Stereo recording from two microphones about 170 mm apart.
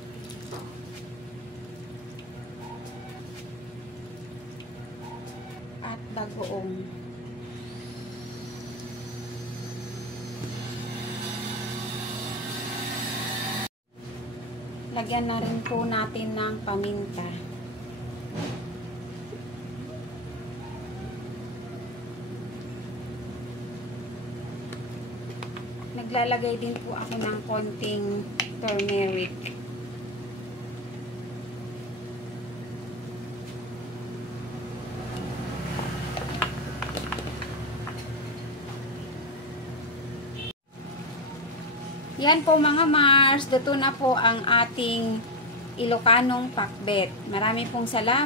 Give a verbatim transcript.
at bagoong. Lagyan na rin po natin ng paminta. Naglalagay din po ako ng konting turmeric. Yan po mga Mars, luto na po ang ating Ilocanong pakbet. Marami pong salamat.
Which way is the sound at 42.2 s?
30° left (ahead or behind).